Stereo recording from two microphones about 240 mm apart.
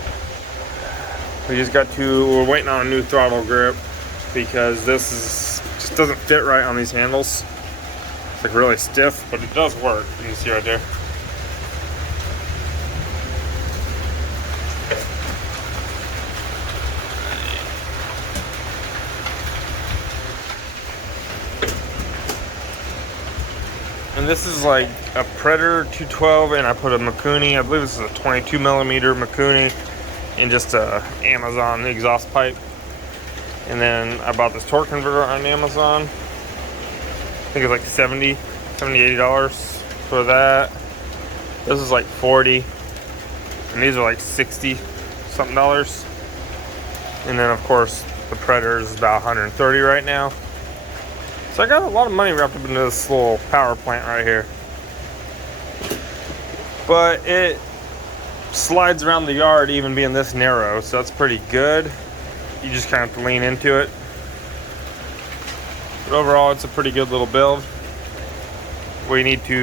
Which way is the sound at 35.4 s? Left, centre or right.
Right.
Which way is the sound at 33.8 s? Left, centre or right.
Centre.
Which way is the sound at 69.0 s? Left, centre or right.
Centre.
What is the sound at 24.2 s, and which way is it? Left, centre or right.
Speech, left.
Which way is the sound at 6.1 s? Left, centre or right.
Centre.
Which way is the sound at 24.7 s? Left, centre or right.
Centre.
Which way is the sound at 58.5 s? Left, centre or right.
Centre.